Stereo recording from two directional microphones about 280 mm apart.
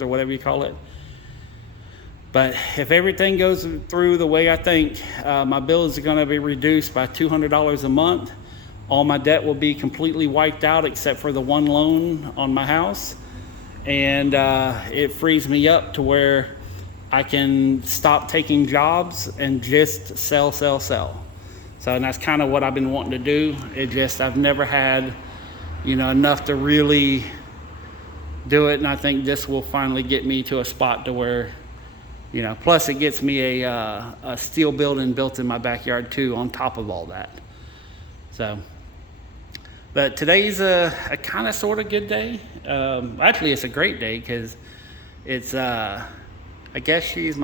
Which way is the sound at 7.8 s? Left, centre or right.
Left.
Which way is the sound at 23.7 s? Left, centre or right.
Centre.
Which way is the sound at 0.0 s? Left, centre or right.
Centre.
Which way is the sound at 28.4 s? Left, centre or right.
Centre.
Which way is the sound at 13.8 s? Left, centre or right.
Centre.